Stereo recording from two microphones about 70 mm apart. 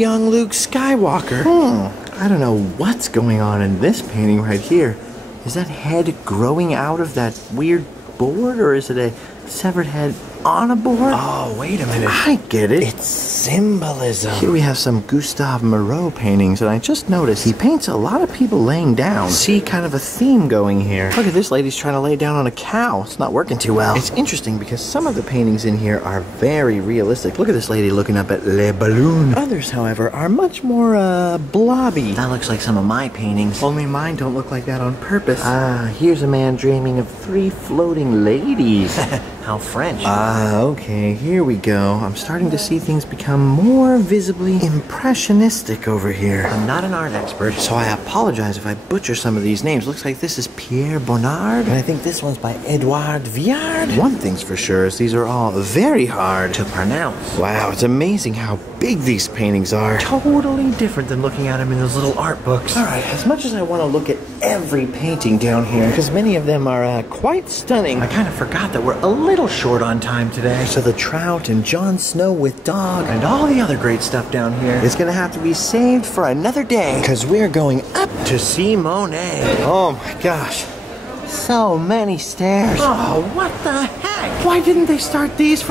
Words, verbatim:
young Luke Skywalker. Hmm. I don't know what's going on in this painting right here. Is that head growing out of that weird board, or is it a severed head on a board? Oh, wait a minute. I get it. It's symbolism. Here we have some Gustave Moreau paintings, and I just noticed he paints a lot of people laying down. See kind of a theme going here. Look at this lady's trying to lay down on a cow. It's not working too well. It's interesting because some of the paintings in here are very realistic. Look at this lady looking up at Le Balloon. Others, however, are much more uh, blobby. That looks like some of my paintings. Only mine don't look like that on purpose. Ah, here's a man dreaming of three floating ladies. How French. Ah, uh, okay, here we go. I'm starting to see things become more visibly impressionistic over here. I'm not an art expert, so I apologize if I butcher some of these names. Looks like this is Pierre Bonnard, and I think this one's by Edouard Viard. One thing's for sure is these are all very hard to pronounce. Wow, it's amazing how big these paintings are. Totally different than looking at them in those little art books. Alright, as much as I want to look at every painting down here, because many of them are uh, quite stunning, I kind of forgot that we're a little short on time today. So the trout and Jon Snow with dog and all the other great stuff down here is gonna have to be saved for another day, because we're going up to see Monet. Oh my gosh, so many stairs. Oh, what the heck? Why didn't they start these from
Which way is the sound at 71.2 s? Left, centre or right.
Left.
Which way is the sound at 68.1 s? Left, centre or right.
Centre.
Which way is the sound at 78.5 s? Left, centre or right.
Centre.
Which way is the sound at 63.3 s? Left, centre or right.
Centre.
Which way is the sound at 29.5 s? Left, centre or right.
Centre.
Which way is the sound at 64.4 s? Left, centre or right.
Centre.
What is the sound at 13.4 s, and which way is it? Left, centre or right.
Speech, centre.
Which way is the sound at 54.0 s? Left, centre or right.
Centre.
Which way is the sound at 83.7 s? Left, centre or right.
Right.